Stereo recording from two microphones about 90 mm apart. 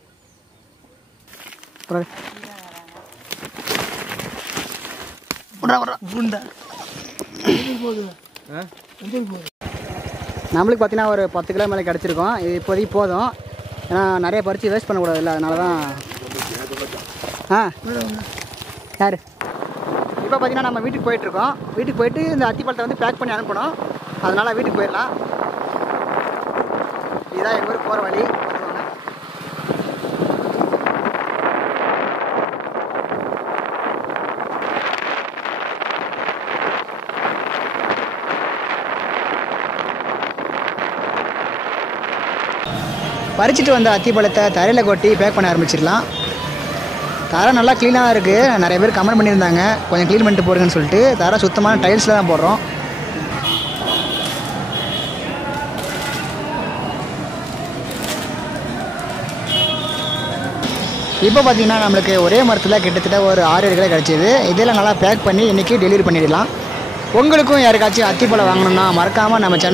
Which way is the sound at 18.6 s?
30° right (ahead or behind).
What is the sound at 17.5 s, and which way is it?
Speech, centre (ahead or behind).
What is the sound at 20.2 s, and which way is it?
Speech, centre (ahead or behind).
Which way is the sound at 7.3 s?
Centre (ahead or behind).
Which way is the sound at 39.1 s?
25° right (ahead or behind).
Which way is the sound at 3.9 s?
15° right (ahead or behind).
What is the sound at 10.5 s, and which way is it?
Speech, centre (ahead or behind).